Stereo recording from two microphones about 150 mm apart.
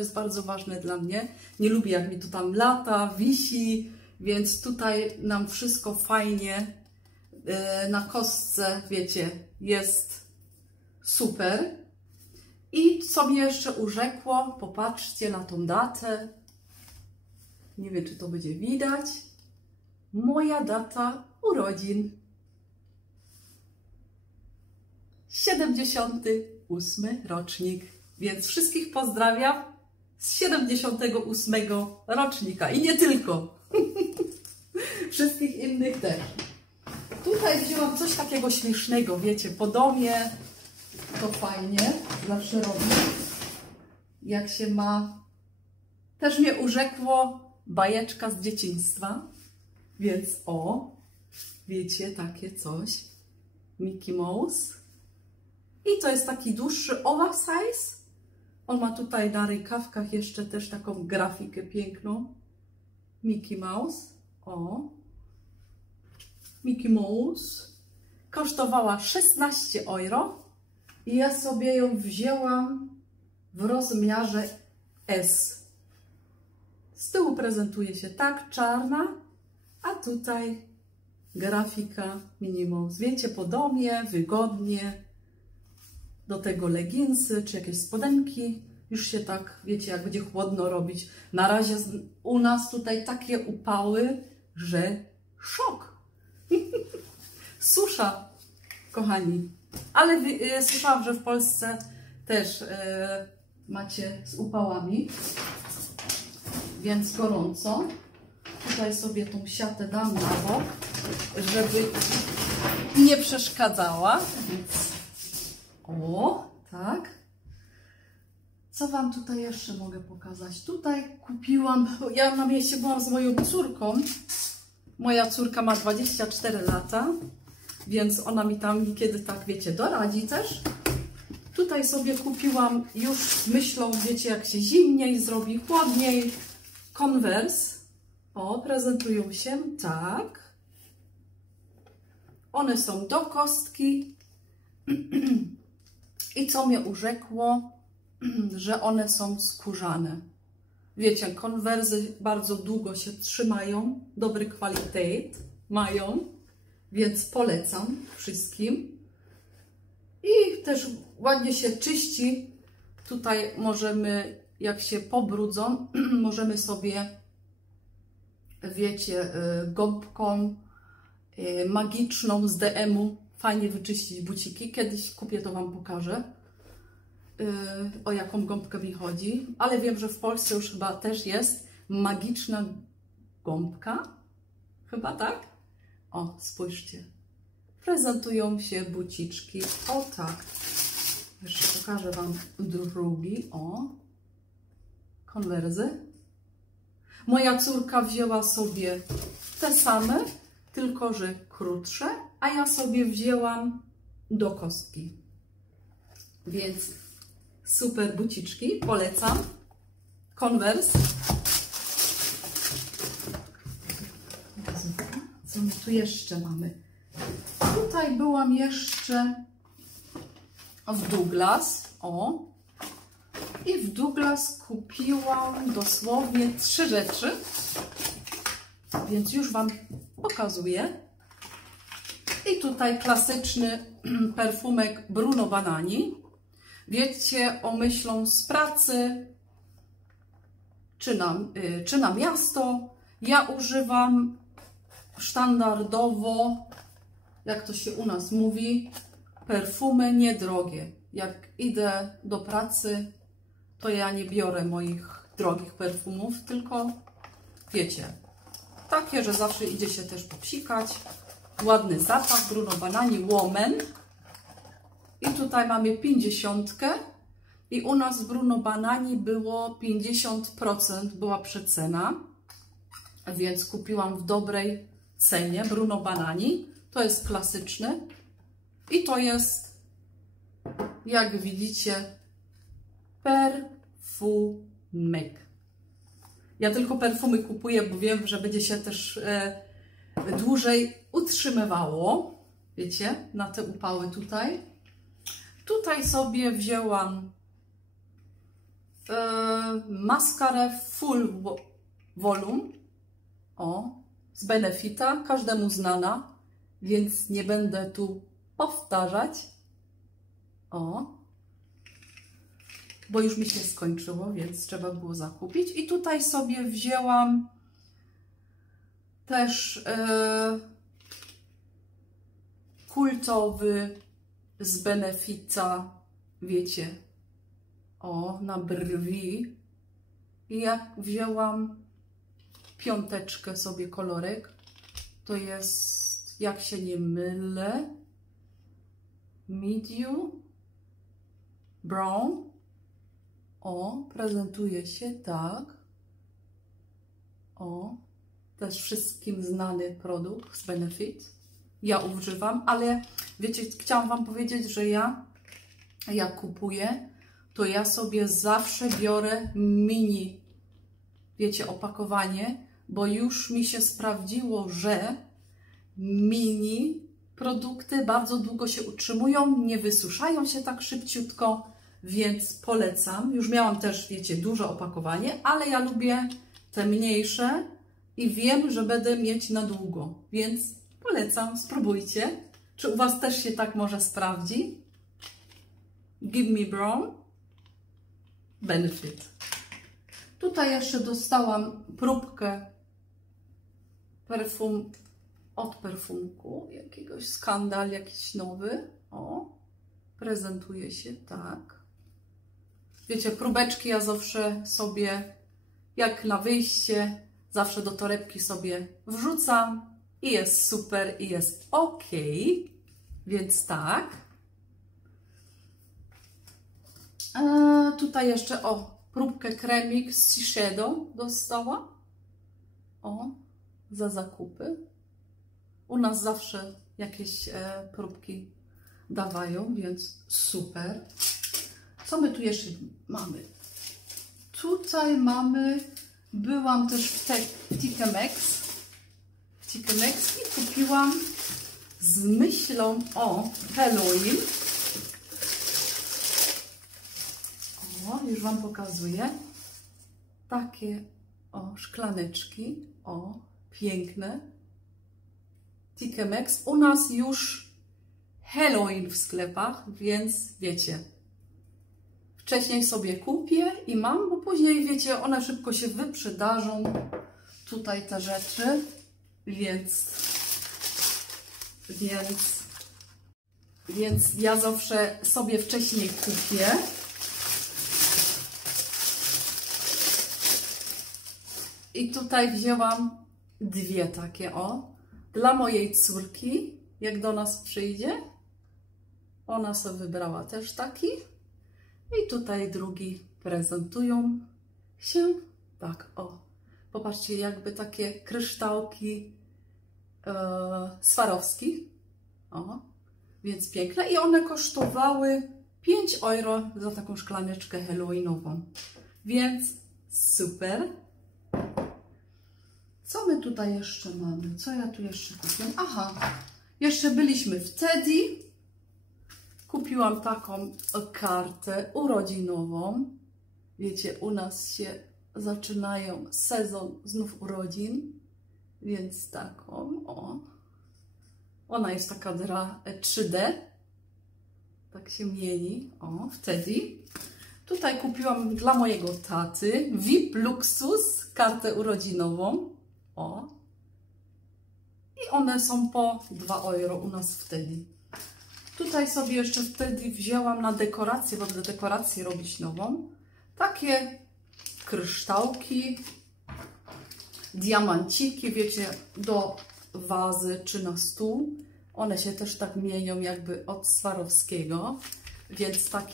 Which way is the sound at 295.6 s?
5° right (ahead or behind).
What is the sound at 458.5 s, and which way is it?
A woman's voice, 10° right (ahead or behind).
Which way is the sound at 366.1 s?
Centre (ahead or behind).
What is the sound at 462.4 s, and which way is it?
A woman's voice, 15° right (ahead or behind).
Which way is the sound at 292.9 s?
10° right (ahead or behind).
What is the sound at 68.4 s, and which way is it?
Speech, 15° right (ahead or behind).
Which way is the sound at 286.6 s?
5° right (ahead or behind).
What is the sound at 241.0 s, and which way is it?
Speech, 10° right (ahead or behind).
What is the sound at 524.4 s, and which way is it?
Speech, 20° right (ahead or behind).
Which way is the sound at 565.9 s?
10° right (ahead or behind).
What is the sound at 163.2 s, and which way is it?
Speech, 10° right (ahead or behind).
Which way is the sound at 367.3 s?
10° right (ahead or behind).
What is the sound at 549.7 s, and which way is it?
A woman's voice, 10° right (ahead or behind).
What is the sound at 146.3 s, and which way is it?
Speech, 10° right (ahead or behind).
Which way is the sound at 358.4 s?
5° right (ahead or behind).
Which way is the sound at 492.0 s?
10° right (ahead or behind).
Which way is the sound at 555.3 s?
10° right (ahead or behind).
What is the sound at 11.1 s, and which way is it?
A woman's voice, 5° right (ahead or behind).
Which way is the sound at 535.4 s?
15° right (ahead or behind).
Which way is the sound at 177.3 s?
10° right (ahead or behind).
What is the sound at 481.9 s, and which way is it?
Speech, 5° right (ahead or behind).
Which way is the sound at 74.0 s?
10° right (ahead or behind).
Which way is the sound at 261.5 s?
10° right (ahead or behind).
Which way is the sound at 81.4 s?
15° right (ahead or behind).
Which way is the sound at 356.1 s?
10° right (ahead or behind).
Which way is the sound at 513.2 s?
Centre (ahead or behind).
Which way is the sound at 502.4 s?
15° right (ahead or behind).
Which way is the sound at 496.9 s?
15° right (ahead or behind).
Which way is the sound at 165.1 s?
10° right (ahead or behind).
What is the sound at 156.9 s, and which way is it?
A woman's voice, 10° right (ahead or behind).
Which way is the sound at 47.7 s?
5° right (ahead or behind).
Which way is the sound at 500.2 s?
15° right (ahead or behind).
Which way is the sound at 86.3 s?
15° right (ahead or behind).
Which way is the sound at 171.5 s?
15° right (ahead or behind).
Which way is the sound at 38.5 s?
15° right (ahead or behind).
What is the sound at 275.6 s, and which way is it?
A woman's voice, 5° right (ahead or behind).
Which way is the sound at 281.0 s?
15° right (ahead or behind).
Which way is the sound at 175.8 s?
15° right (ahead or behind).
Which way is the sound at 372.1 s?
10° right (ahead or behind).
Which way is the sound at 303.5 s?
15° right (ahead or behind).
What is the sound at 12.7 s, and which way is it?
Speech, 10° right (ahead or behind).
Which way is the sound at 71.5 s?
15° right (ahead or behind).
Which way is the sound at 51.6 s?
20° right (ahead or behind).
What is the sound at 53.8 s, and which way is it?
Speech, 20° right (ahead or behind).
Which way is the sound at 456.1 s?
20° right (ahead or behind).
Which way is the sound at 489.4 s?
15° right (ahead or behind).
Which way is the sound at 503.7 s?
10° right (ahead or behind).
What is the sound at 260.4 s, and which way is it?
Speech, 5° right (ahead or behind).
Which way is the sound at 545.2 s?
15° right (ahead or behind).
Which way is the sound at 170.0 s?
10° right (ahead or behind).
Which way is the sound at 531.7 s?
15° right (ahead or behind).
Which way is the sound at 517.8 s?
Centre (ahead or behind).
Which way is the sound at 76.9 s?
15° right (ahead or behind).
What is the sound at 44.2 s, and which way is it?
Speech, 5° right (ahead or behind).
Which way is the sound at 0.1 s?
10° right (ahead or behind).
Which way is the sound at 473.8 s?
5° right (ahead or behind).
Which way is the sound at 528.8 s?
15° right (ahead or behind).